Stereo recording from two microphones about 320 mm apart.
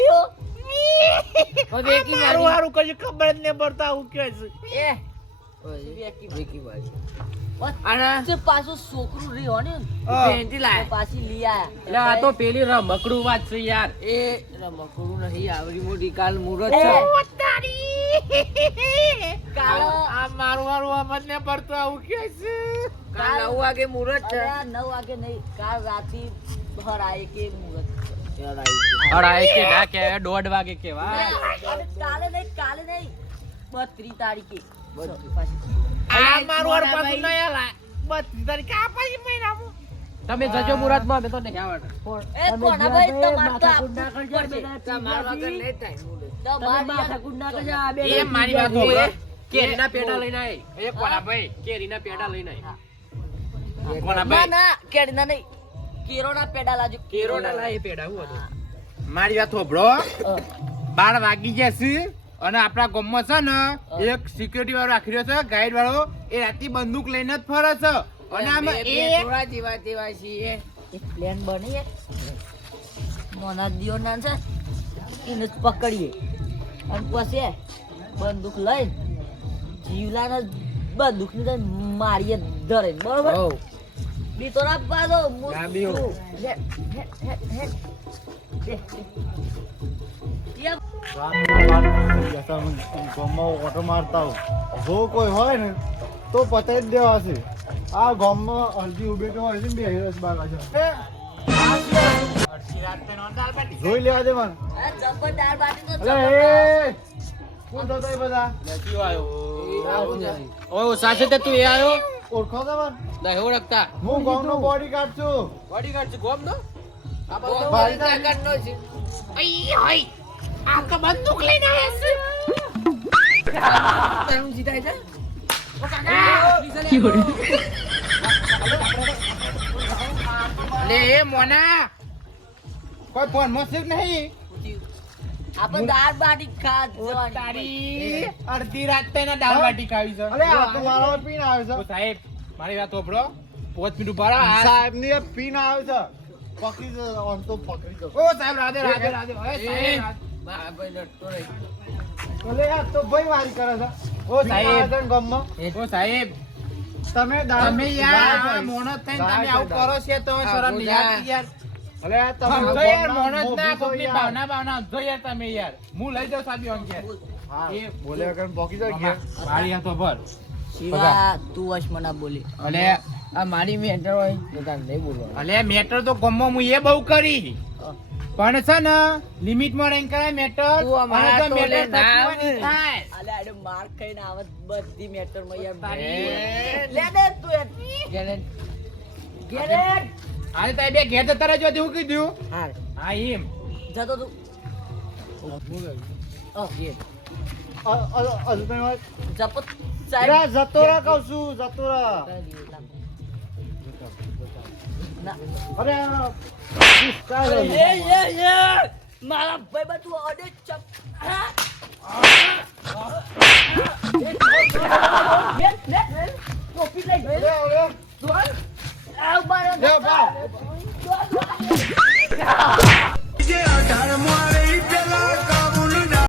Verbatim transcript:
વેકી મારું હારું કઈ ખબર જ ન પડતા હું કે છે એ વેકી વેકી વાળી અને પાછું છોકરું રહ્યો ને પેન્ટી લાય પાછી લઈ આયા એટલે આ તો પેલી રમકડું વાત છે યાર એ રમકડું નહીં આવડી મોટી કાલ મુરત છે કાલ આ મારું હારું અમન ને પડતો હું કે છે કાલ નવ વાગે મુરત છે નવ વાગે નહીં કાલ રાતી હરાય કે મુરત હરાય કે ના કે દોઢ વાગે કેવા કાલે નહીં કાલે નહીં બત્રીસ તારીખે આ મારું ઓર પાછું ન આલા બત્રીસ તારીખે આ પછી મહિનામાં તમે જજો મુરત માં મે તો નહીં આવડ એ કોના ભાઈ તમાર તો આપના કરજો તમાર વગર નહીં થાય તમાર માથા કુંડા કરજો આ બે એ મારી વાત હોય કેરીના પેડા લઈને આય એ કોના ભાઈ કેરીના પેડા લઈને આય કોના ભાઈ ના ના કેરીના નહીં કેરોના પેડા લાજો કેરોના લાય પેડા હું હતો મારી વાત હોબળો બાર વાગી જશે અને આપણા ગામમાં છે ને એક સિક્યુરિટી વાળો રાખી રહ્યો છે ગાઈડ વાળો એ રાતી બંદૂક લઈને જ ફરે છે અને આમાં એ થોડા જીવા જીવા છે એક પ્લેન બની મોના દિયો ના છે એને પકડીએ અને પછી બંદૂક લઈને જીવલાને બંદૂકની મારીએ ધરે બરોબર બી તો રાખવા દો મુસ્કુ હે હે હે હે ઓટો મારતા જો કોઈ હોય ને તો પતાવી જ દેવાશે આ ગામમાં અડધી ઉભી તો હોય છે બે હેરસ બાગા છે જોઈ લેવા દે મને કોણ થતો એ બધા નથી આવ્યો ઓ સાચે તે તું એ આવ્યો ઓળખો તો મને નહીં ઓળખતા હું ગામનો બોડીગાર્ડ છું બોડીગાર્ડ છું ગામનો આ બોડીગાર્ડ નો છે અઈ હઈ આ કા બંદૂક લઈને આવ્યા છે તમે જીતાય છે ઓ કાકા લે એ મોના કોઈ ફોન મસ્ત નહીં આપણ દાળ બાટી ખા તારી અડધી રાતે ના દાળ બાટી ખાવી છે અરે આ તો મારો પીન આવે છે સાહેબ મારી વાત ઓબળો પાંચ મિનિટ ઉભા રહો સાહેબ ની પીન આવે છે પકડી દો ઓન તો પકડી દો ઓ સાહેબ રાધે રાધે રાધે ઓય સાહેબ બા ભાઈ લટતો રહી ઓલે આ તો ભાઈ વારી કરે છે ઓ સાહેબ ગમમાં ઓ સાહેબ તમે તમે યાર મોણત થઈને તમે આવું કરો છે તો શરમ નહીં આવતી યાર અલે તમે યાર મોણત ના કોની ભાવના ભાવના જો યાર તમે યાર હું લઈ જાવ સાબી ઓન કે હા એ બોલે કર પોકી જાય કે મારી આ તો ભર શિવા તું વશ મના બોલી અલે આ મારી મેટર હોય તો તને નહીં બોલવા અલે મેટર તો ગમમાં હું એ બહુ કરી પણ છે ને લિમિટ માં રહીને કરે મેટર તું અમારા તો મેટર થાય અલે આડે માર ખાઈને આવત બધી મેટર માં યાર લે દે તું ગેરેટ ગેરેટ આલે તાઈ બે ઘેર તરે જો હું કીધું હા હા એમ જતો તું ઓ ગે અ અ અજમે જપત ચાઈ જતોરા કહું છું જતોરા ના અરે એ એ એ મારા ભાઈ બધું ઓડે ચપ હા લે લે ટોપી લઈ લે લે દોડ આવ બાર લે બા જે અઢાર મારે પેલા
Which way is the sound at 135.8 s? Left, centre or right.
Centre.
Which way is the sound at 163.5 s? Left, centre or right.
Centre.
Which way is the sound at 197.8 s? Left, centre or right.
Left.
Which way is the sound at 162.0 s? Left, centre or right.
Left.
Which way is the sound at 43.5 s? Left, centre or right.
Left.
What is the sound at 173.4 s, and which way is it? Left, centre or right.
Speech, left.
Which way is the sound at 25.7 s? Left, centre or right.
Centre.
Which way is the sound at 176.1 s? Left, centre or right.
Centre.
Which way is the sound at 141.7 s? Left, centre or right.
Centre.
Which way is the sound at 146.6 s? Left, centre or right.
Centre.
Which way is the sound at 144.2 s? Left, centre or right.
Centre.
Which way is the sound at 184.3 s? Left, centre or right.
Centre.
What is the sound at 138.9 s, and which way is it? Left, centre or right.
Speech, centre.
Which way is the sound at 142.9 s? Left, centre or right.
Left.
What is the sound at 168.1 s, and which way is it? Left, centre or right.
Speech, left.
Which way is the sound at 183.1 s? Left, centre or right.
Left.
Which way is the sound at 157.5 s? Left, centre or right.
Left.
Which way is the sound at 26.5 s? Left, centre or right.
Left.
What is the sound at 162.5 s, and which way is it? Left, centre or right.
Speech, centre.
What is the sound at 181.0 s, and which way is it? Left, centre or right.
Speech, left.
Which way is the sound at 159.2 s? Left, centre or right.
Left.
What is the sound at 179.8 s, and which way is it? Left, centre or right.
Speech, centre.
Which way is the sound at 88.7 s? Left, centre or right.
Centre.